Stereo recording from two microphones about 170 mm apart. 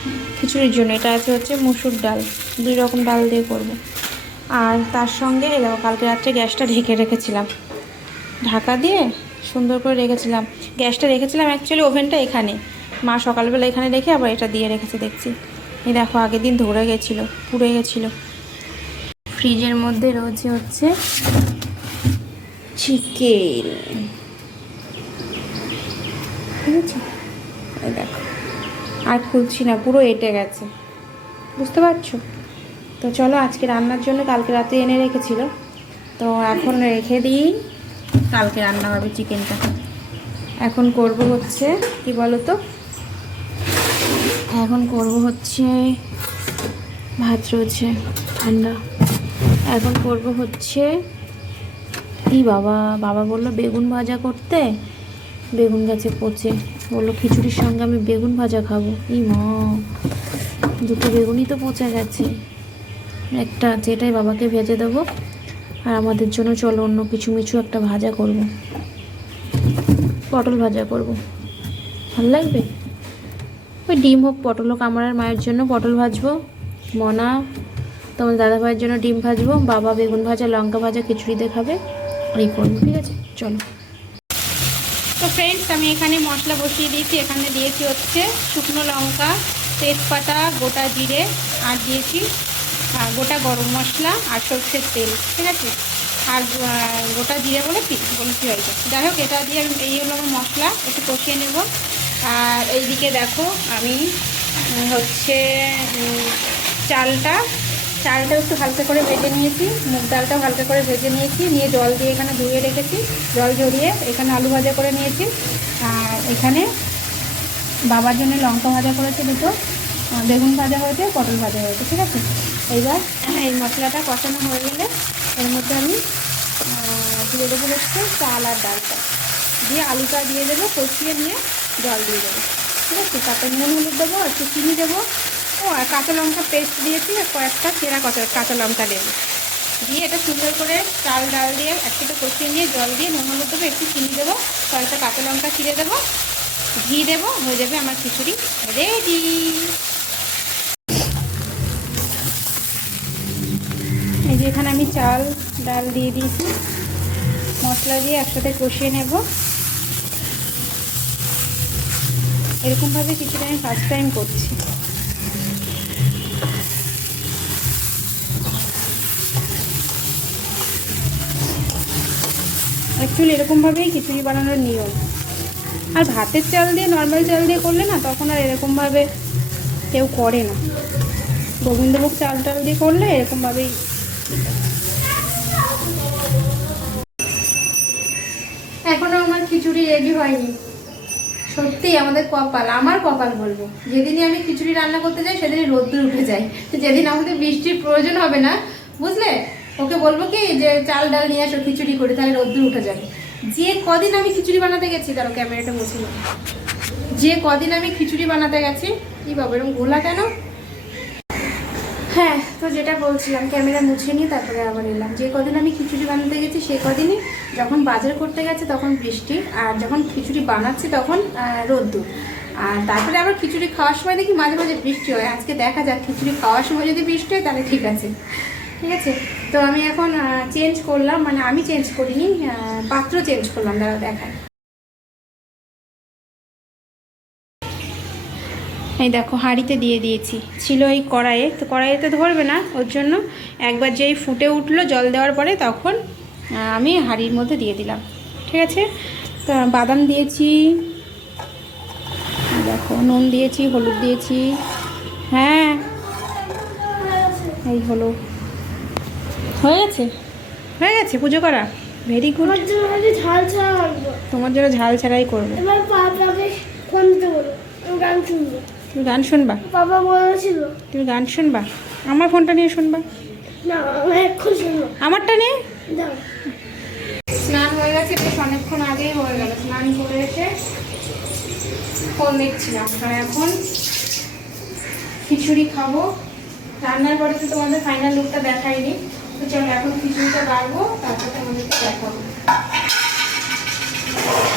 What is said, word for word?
খিচুড়ির জন্য। এটা আছে হচ্ছে মুসুর ডাল, দুই রকম ডাল দিয়ে করব। আর তার সঙ্গে দেখো কালকে রাত্রে গ্যাসটা ঢেকে রেখেছিলাম, ঢাকা দিয়ে সুন্দর করে রেখেছিলাম। গ্যাসটা রেখেছিলাম অ্যাকচুয়ালি ওভেনটা এখানে, মা সকালবেলা এখানে রেখে আবার এটা দিয়ে রেখেছে দেখছি। এই দেখো আগের দিন ধরে গেছিলো, পুড়ে গেছিলো। ফ্রিজের মধ্যে রয়েছে হচ্ছে চিকেন, ঠিক আছে? এই দেখো আর খুলছি না, পুরো এঁটে গেছে, বুঝতে পারছো তো? চলো আজকে রান্নার জন্য কালকে রাতে এনে রেখেছিল, তো এখন রেখে দিই, কালকে রান্না হবে চিকেনটা। এখন করব হচ্ছে কি বলো তো, এখন করব হচ্ছে ভাত রয়েছে ঠান্ডা, এখন করব হচ্ছে কি বাবা বাবা বললো বেগুন ভাজা করতে, বেগুন গাছে পচে, বললো খিচুড়ির সঙ্গে আমি বেগুন ভাজা খাবো। ই মা, দুটো বেগুনই তো পচে গেছে, একটা আছে এটাই বাবাকে ভেজে দেবো, আর আমাদের জন্য চলো অন্য কিছু মিছু একটা ভাজা করব, পটল ভাজা করব, ভালো লাগবে। ওই ডিম হোক পটল হোক, আমার আর মায়ের জন্য পটল ভাজবো, মনা তোমার দাদা ভাইয়ের জন্য ডিম ভাজবো, বাবা বেগুন ভাজা লঙ্কা ভাজা খিচুড়ি দিয়ে খাবে, এই করবো, ঠিক আছে? চলো। তো ফ্রেন্ডস আমি এখানে মশলা বসিয়ে দিয়েছি, এখানে দিয়েছি হচ্ছে শুকনো লঙ্কা, তেজপাতা, গোটা জিরে, আর দিয়েছি গোটা গরম মশলা আর সরষের তেল, ঠিক আছে? আর গোটা জিরে বলে কি বলেছি হয়তো, যাই হোক এটা দিয়ে এই হলো আমার মশলা, একটু কষিয়ে নেব। আর এইদিকে দেখো আমি হচ্ছে চালটা চালটা একটু হালকা করে ভেজে নিয়েছি, মুগ ডালটাও হালকা করে ভেজে নিয়েছি, নিয়ে জল দিয়ে এখানে ধুয়ে রেখেছি, জল ঝরিয়ে এখানে আলু ভাজা করে নিয়েছি। আর এখানে বাবার জন্য লঙ্কা ভাজা করেছে দুটো, বেগুন ভাজা হয়েছে, পটল ভাজা হয়েছে, ঠিক আছে? এইবার এই মশলাটা কষানো হয়ে গেলে এর মধ্যে আমি দিয়ে দেবো হচ্ছে চাল আর ডালটা দিয়ে, আলুটা দিয়ে দেবো, কষিয়ে নিয়ে জল দিয়ে দেবো, ঠিক আছে? তারপর নুন হলুদ দেবো, একটু চিনি দেবো, ও আর কাঁচা লঙ্কা পেস্ট দিয়েছি, কয়েকটা চেরা কাঁচা কাঁচা লঙ্কা দেবো, দিয়ে এটা সুন্দর করে চাল ডাল দিয়ে একটু কষিয়ে নিয়ে জল দিয়ে নুন হলুদ দেবো, একটু চিনি দেবো, কয়েকটা কাঁচা লঙ্কা চিড়ে দেবো, ঘি দেবো, হয়ে যাবে আমার খিচুড়ি রেডি। এই যে এখানে আমি চাল ডাল দিয়ে দিয়েছি, মশলা দিয়ে একসাথে কষিয়ে নেব। এরকমভাবে খিচুড়ি আমি ফার্স্ট টাইম করছি। অ্যাকচুয়ালি এরকমভাবেই খিচুড়ি বানানোর নিয়ম। আর ভাতের চাল দিয়ে নর্মাল চাল দিয়ে করলে না তখন আর এরকমভাবে কেউ করে না, গোবিন্দভোগ চাল টাল দিয়ে করলে এরকমভাবেই। এখনও আমার খিচুড়ি রেডি হয়নি, সত্যিই আমাদের কপাল, আমার কপাল বলবো। যেদিনই আমি খিচুড়ি রান্না করতে যাই সেদিনই রোদ্দুর উঠে যায়, যেদিন আমাদের বৃষ্টির প্রয়োজন হবে না, বুঝলে, ওকে বলবো কি যে চাল ডাল নিয়ে আসো খিচুড়ি করে, তাহলে রোদ্দুর উঠে যাবে। যে কদিন আমি খিচুড়ি বানাতে গেছি, তারও ক্যামেরাটা বসিয়ে, যে কদিন আমি খিচুড়ি বানাতে গেছি, কি বাবা এরকম গোলা কেন? হ্যাঁ, তো যেটা বলছিলাম, ক্যামেরা মুছে নিয়ে তারপরে আবার এলাম। যে কদিন আমি খিচুড়ি বানাতে গেছি সেই কদিনই যখন বাজার করতে গেছে তখন বৃষ্টি, আর যখন খিচুড়ি বানাচ্ছি তখন রোদ্দুর। আর তারপরে আবার খিচুড়ি খাওয়ার সময় দেখি মাঝে মাঝে বৃষ্টি হয়। আজকে দেখা যাক, খিচুড়ি খাওয়ার সময় যদি বৃষ্টি হয় তাহলে ঠিক আছে, ঠিক আছে? তো আমি এখন চেঞ্জ করলাম, মানে আমি চেঞ্জ করিনি, পাত্র চেঞ্জ করলাম, দাঁড়া দেখায়। এই দেখো হাঁড়িতে দিয়ে দিয়েছি, ছিল এই কড়াইয়ে, তো কড়াইতে ধরবে না, ওর জন্য একবার যেই ফুটে উঠলো জল দেওয়ার পরে তখন আমি হাঁড়ির মধ্যে দিয়ে দিলাম, ঠিক আছে? তো বাদাম দিয়েছি, দেখো নুন দিয়েছি, হলুদ দিয়েছি, হ্যাঁ এই হলো, হয়ে গেছে হয়ে গেছে পুজো করা, ভেরি গুড। ঝাল ছাড়া তোমার জন্য ঝাল ছাড়াই করবো। তুমি গান শুনবা? বাবা বলেছিল তুমি গান শুনবা, আমার ফোনটা নিয়ে শুনবা না, আমারটা নিয়ে। স্নান হয়ে গেছে, বেশ অনেকক্ষণ আগেই হয়ে গেল, স্নান করে এসে ফোন দেখছিলাম। আর এখন খিচুড়ি খাবো, রান্নার পরে তো তোমাদের ফাইনাল লুকটা দেখাইনি, তো চলো এখন খিচুড়িটা বাড়বো, তারপরে আমাদেরকে দেখাবো।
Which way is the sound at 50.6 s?
Centre (ahead or behind).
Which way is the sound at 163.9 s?
5° left (ahead or behind).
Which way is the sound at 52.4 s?
5° right (ahead or behind).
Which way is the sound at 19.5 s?
10° left (ahead or behind).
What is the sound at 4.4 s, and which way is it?
A woman's voice, 5° right (ahead or behind).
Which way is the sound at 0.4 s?
10° left (ahead or behind).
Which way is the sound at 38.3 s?
10° left (ahead or behind).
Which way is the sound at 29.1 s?
5° left (ahead or behind).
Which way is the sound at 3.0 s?
5° right (ahead or behind).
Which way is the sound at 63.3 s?
Centre (ahead or behind).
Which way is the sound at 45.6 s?
Centre (ahead or behind).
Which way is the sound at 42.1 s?
10° right (ahead or behind).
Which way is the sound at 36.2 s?
Centre (ahead or behind).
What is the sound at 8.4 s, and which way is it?
A woman's voice, 15° left (ahead or behind).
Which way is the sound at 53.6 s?
5° right (ahead or behind).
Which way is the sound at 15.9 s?
10° left (ahead or behind).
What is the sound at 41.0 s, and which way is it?
A woman's voice, 5° left (ahead or behind).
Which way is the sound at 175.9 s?
Centre (ahead or behind).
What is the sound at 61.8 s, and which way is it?
Speech, 5° right (ahead or behind).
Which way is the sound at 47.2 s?
5° left (ahead or behind).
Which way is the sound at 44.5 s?
Centre (ahead or behind).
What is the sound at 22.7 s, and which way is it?
A woman's voice, centre (ahead or behind).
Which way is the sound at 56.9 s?
Centre (ahead or behind).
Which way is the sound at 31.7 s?
5° left (ahead or behind).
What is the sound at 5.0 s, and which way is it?
A woman's voice, 15° left (ahead or behind).